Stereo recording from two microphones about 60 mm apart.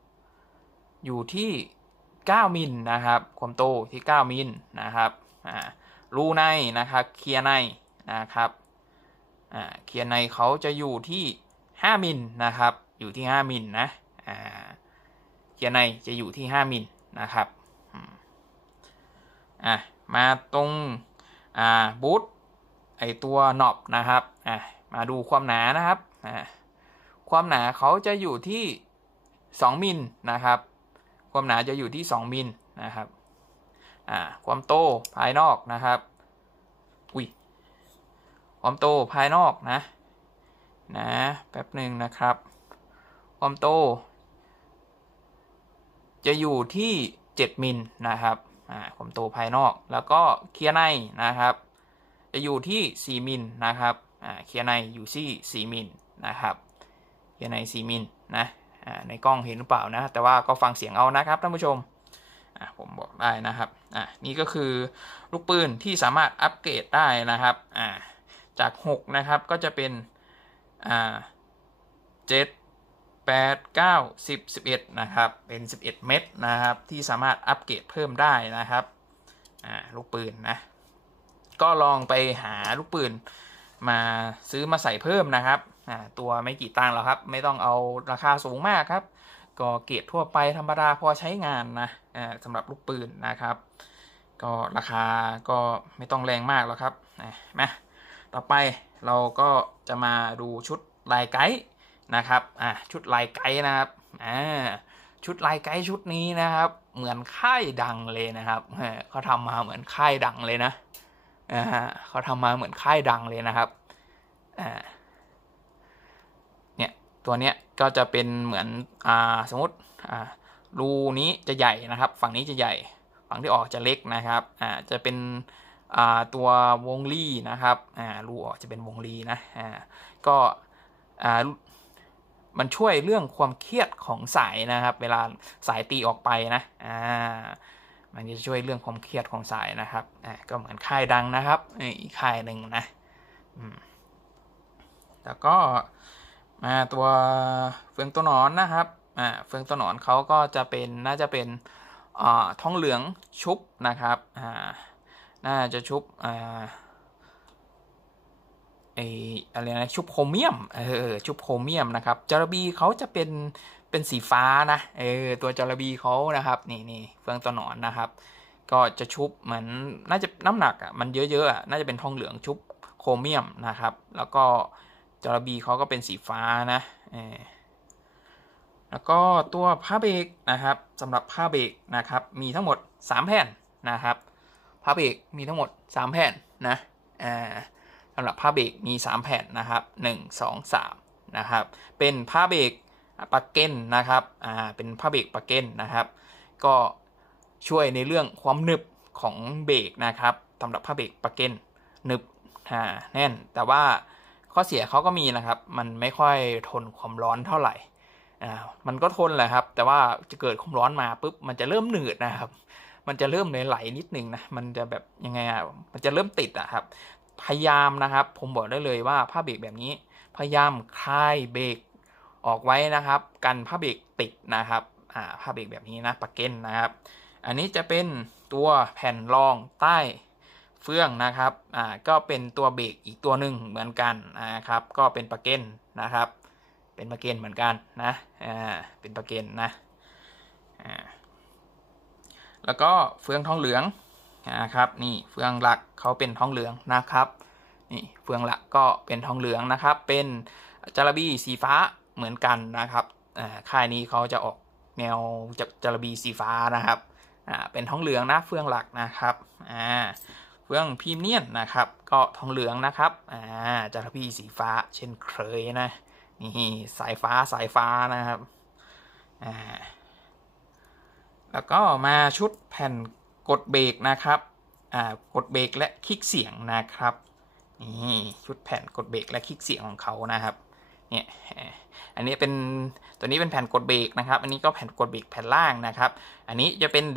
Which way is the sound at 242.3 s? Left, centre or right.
Right.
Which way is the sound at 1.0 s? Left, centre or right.
Right.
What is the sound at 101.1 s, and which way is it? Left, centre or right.
Speech, right.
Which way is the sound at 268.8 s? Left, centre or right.
Right.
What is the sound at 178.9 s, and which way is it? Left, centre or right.
Speech, centre.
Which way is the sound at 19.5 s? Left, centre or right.
Right.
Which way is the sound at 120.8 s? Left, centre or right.
Right.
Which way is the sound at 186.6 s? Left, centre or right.
Right.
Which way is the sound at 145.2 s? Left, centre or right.
Right.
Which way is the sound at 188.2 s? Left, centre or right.
Right.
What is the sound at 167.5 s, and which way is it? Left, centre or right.
Speech, right.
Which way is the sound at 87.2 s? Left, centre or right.
Right.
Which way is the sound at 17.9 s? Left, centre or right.
Right.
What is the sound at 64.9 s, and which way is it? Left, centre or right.
Speech, centre.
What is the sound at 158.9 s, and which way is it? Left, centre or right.
Speech, right.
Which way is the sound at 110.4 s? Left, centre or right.
Right.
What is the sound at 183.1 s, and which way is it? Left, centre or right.
Speech, right.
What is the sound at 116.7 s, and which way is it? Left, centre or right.
Speech, right.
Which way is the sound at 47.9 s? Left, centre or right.
Right.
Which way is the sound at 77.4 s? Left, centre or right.
Right.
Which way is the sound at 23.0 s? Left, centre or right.
Right.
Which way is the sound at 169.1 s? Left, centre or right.
Right.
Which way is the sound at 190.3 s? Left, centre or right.
Right.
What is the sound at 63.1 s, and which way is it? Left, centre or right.
Speech, centre.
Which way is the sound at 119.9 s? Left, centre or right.
Right.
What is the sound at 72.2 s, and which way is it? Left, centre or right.
Speech, right.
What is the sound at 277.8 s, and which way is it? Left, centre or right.
Speech, right.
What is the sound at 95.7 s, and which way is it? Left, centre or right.
Speech, centre.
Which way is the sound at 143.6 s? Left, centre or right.
Right.